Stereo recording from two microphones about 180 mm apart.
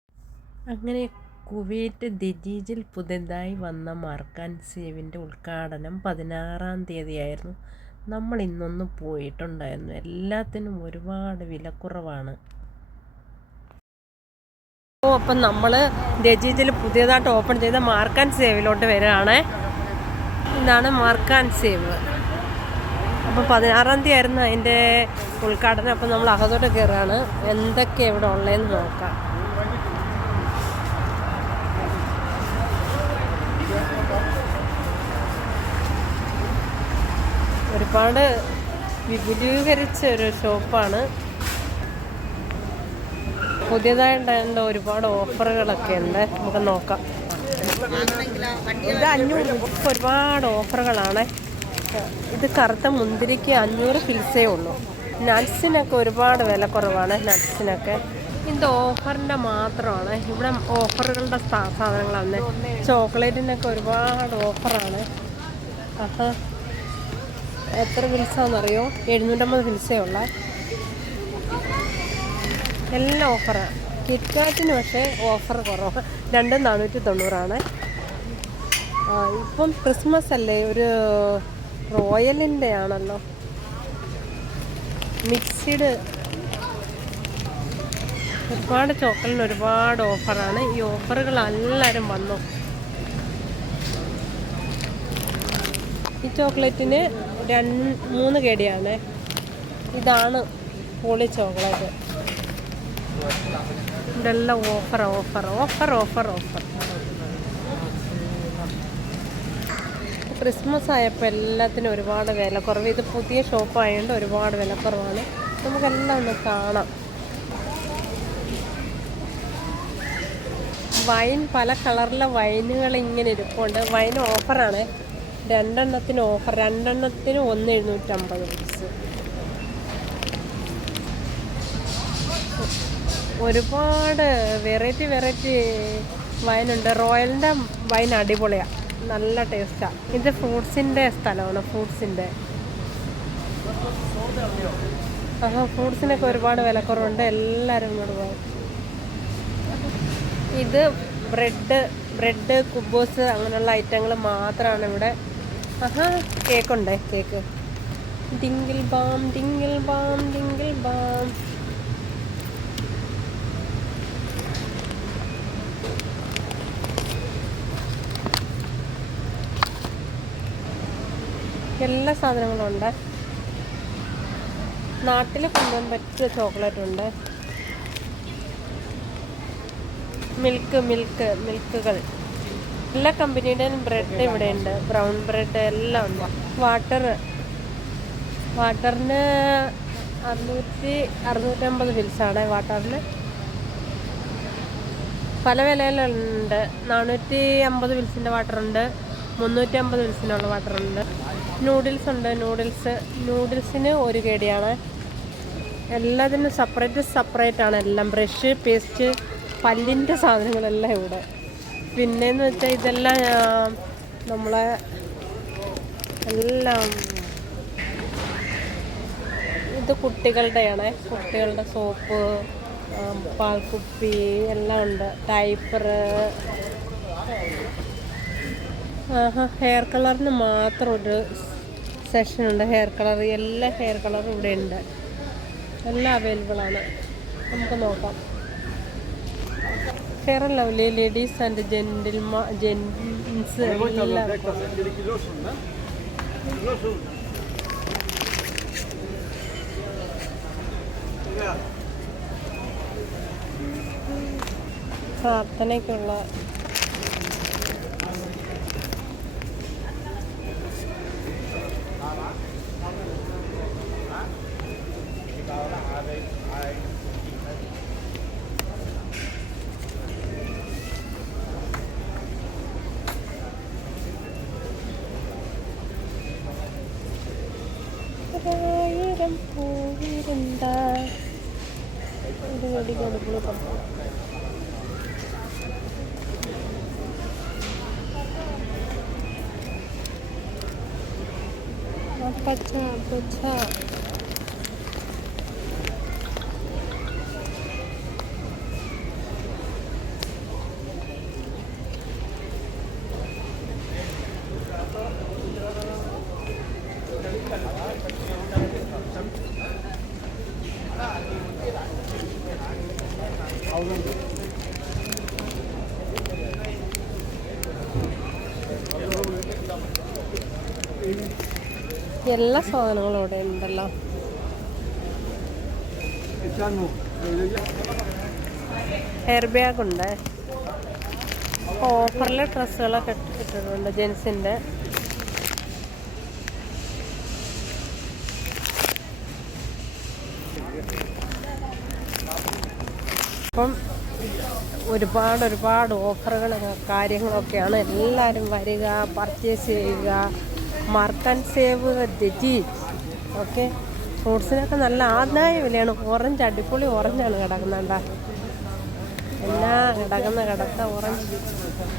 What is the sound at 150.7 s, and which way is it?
Speech, 5° right (ahead or behind).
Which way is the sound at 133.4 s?
15° right (ahead or behind).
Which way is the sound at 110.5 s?
20° right (ahead or behind).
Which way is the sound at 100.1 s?
25° right (ahead or behind).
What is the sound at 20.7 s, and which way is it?
Speech, 10° right (ahead or behind).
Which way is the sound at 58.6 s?
Centre (ahead or behind).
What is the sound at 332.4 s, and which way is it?
Speech, 10° right (ahead or behind).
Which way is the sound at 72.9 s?
15° right (ahead or behind).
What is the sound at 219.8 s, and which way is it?
Speech, 20° right (ahead or behind).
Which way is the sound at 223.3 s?
25° right (ahead or behind).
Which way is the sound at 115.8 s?
20° right (ahead or behind).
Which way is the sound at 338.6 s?
45° left (ahead or behind).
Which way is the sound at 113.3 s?
20° right (ahead or behind).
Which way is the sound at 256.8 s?
50° left (ahead or behind).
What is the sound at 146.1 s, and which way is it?
Speech, 15° right (ahead or behind).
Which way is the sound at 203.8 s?
25° right (ahead or behind).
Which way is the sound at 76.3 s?
15° right (ahead or behind).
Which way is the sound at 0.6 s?
5° right (ahead or behind).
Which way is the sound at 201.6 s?
10° right (ahead or behind).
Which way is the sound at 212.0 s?
15° right (ahead or behind).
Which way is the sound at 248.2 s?
55° left (ahead or behind).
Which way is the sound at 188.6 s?
10° right (ahead or behind).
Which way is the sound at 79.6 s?
30° right (ahead or behind).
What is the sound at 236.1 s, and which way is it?
Speech, 30° right (ahead or behind).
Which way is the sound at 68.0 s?
25° right (ahead or behind).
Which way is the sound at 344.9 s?
15° right (ahead or behind).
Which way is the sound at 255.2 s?
25° right (ahead or behind).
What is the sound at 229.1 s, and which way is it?
A woman's voice, 30° right (ahead or behind).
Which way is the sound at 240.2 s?
15° right (ahead or behind).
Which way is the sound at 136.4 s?
20° right (ahead or behind).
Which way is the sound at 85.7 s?
15° right (ahead or behind).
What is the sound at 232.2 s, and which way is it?
Speech, 40° right (ahead or behind).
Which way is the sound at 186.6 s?
10° right (ahead or behind).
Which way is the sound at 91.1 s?
5° right (ahead or behind).